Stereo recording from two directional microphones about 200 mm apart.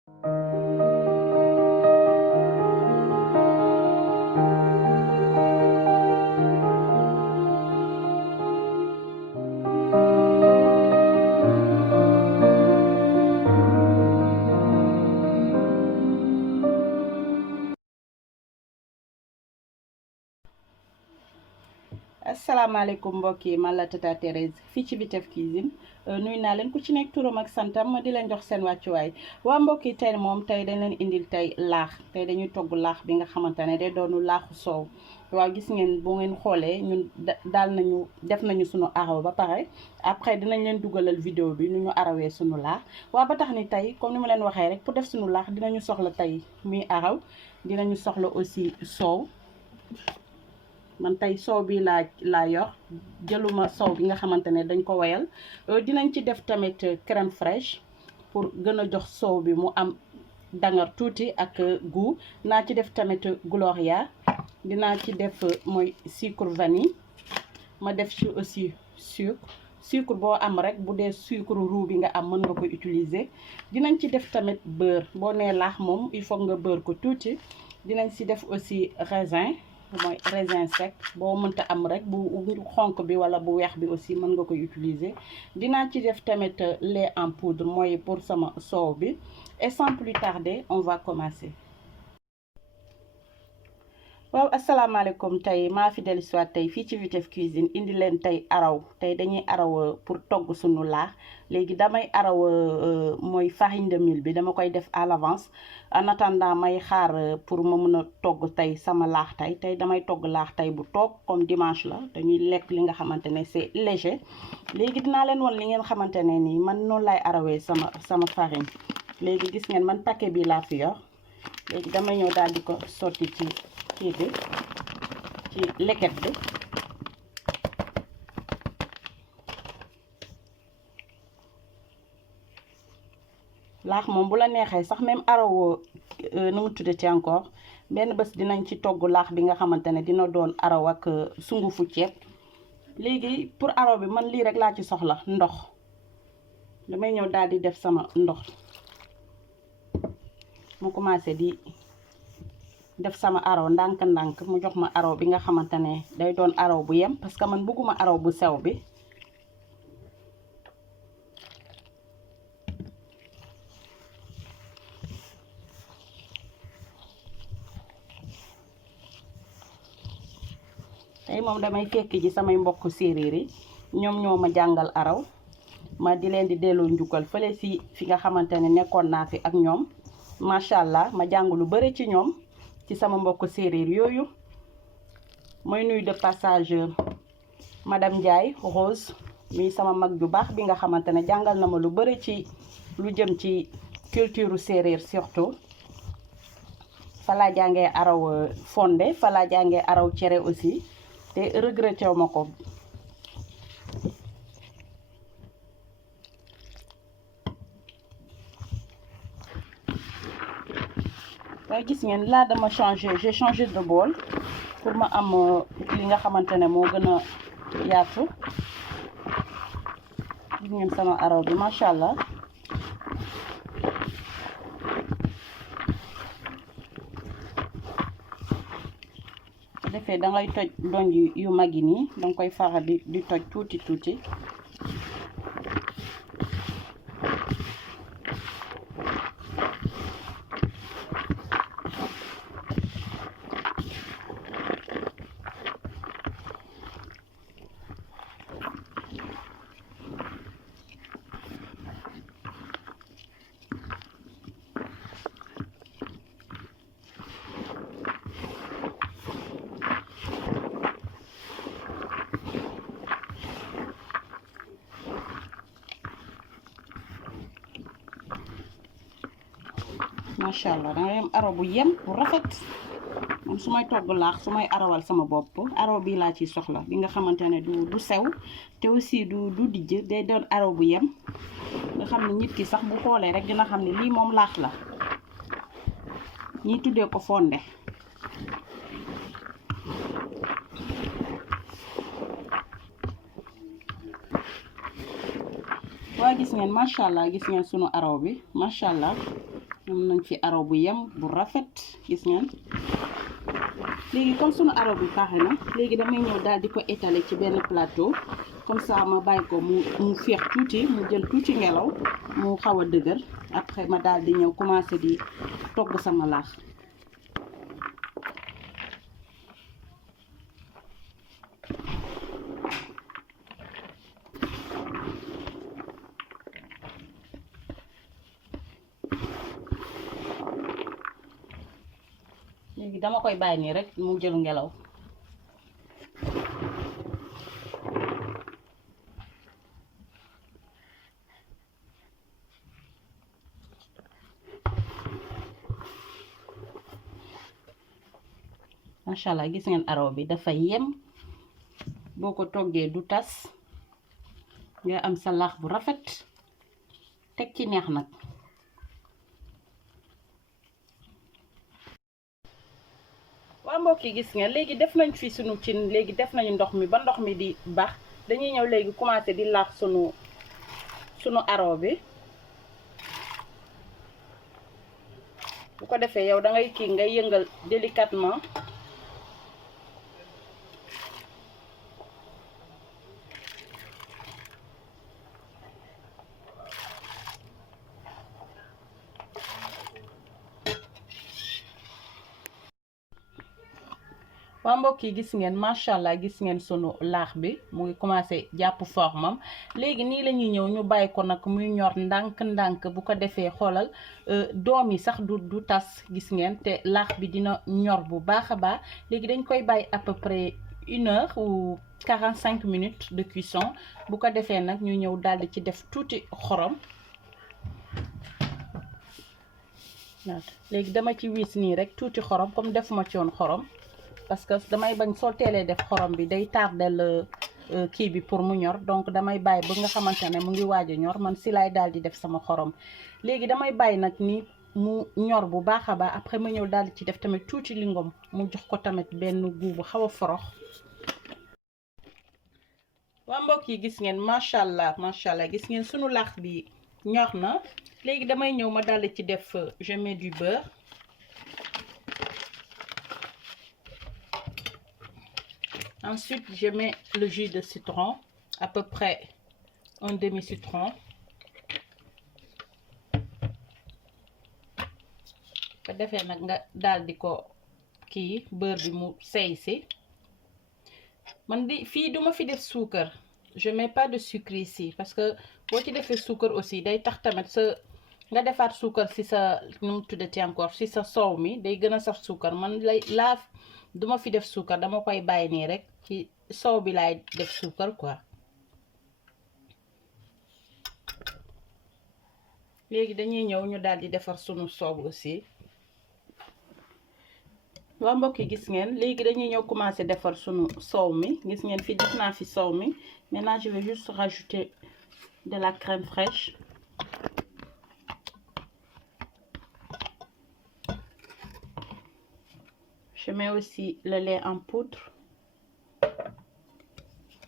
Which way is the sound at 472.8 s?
30° left (ahead or behind).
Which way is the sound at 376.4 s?
10° left (ahead or behind).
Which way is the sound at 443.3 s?
35° left (ahead or behind).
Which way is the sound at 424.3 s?
20° right (ahead or behind).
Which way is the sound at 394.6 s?
20° right (ahead or behind).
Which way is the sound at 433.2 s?
20° right (ahead or behind).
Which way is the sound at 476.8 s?
30° left (ahead or behind).